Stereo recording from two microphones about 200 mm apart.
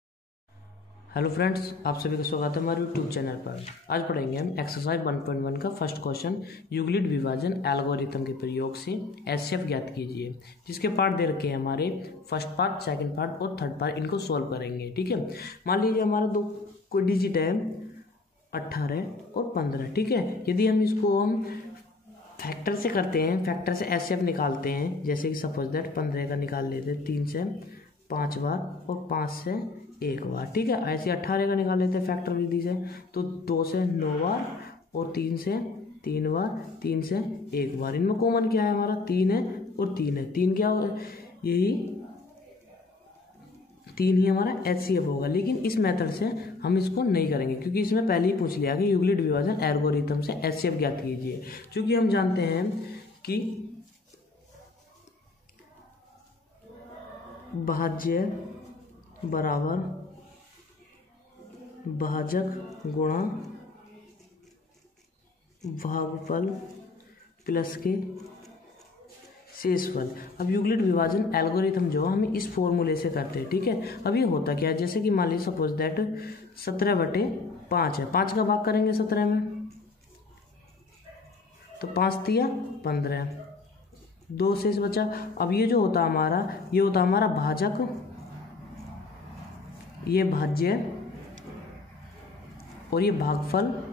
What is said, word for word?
Hello friends, आप सभी का स्वागत है हमारे यूट्यूब चैनल पर। आज पढ़ेंगे हम एक्सरसाइज वन पॉइंट वन का फर्स्ट क्वेश्चन, यूक्लिड विभाजन एल्गोरिथम के प्रयोग से एचसीएफ ज्ञात कीजिए। जिसके पार्ट दे रखे हैं हमारे फर्स्ट पार्ट, सेकंड पार्ट और थर्ड पार्ट, इनको सोल्व करेंगे। ठीक है, मान लीजिए हमारा दो कोई डिजिट है अट्ठारह और पंद्रह। ठीक है, यदि हम इसको हम फैक्टर से करते हैं, फैक्टर से एचसीएफ निकालते हैं, जैसे कि सपोज दैट पंद्रह का निकाल लेते हैं तीन से पाँच बार और पाँच से एक बार। ठीक है, ऐसे अट्ठारह का निकाल लेते हैं फैक्टर विधि से, तो दो से नौ बार और तीन से तीन बार, तीन से एक बार। इनमें कॉमन क्या है हमारा, तीन है और तीन है। तीन क्या होगा, यही तीन ही हमारा एचसीएफ होगा। लेकिन इस मेथड से हम इसको नहीं करेंगे, क्योंकि इसमें पहले ही पूछ लिया कि यूक्लिड विभाजन एल्गोरिथम से एचसीएफ ज्ञात कीजिए। क्योंकि हम जानते हैं कि भाज्य बराबर भाजक गुणा भागफल प्लस के शेषफल। अब यूक्लिड विभाजन एल्गोरिथम जो हम इस फॉर्मूले से करते हैं। ठीक है, अब ये होता क्या है, जैसे कि मान लीजिए सपोज दैट सत्रह बटे पाँच है, पाँच का भाग करेंगे सत्रह में, तो पाँच दिया पंद्रह, दो शेष बचा। अब ये जो होता हमारा, ये होता हमारा भाजक, ये भाज्य और ये भागफल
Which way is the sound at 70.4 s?
50° left (ahead or behind).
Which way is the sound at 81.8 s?
50° left (ahead or behind).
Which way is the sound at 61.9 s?
45° left (ahead or behind).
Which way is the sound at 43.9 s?
50° left (ahead or behind).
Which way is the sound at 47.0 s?
50° left (ahead or behind).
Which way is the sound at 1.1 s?
50° left (ahead or behind).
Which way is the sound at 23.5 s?
50° left (ahead or behind).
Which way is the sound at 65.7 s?
45° left (ahead or behind).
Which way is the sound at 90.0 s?
50° left (ahead or behind).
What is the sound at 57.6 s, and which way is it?
Speech, 45° left (ahead or behind).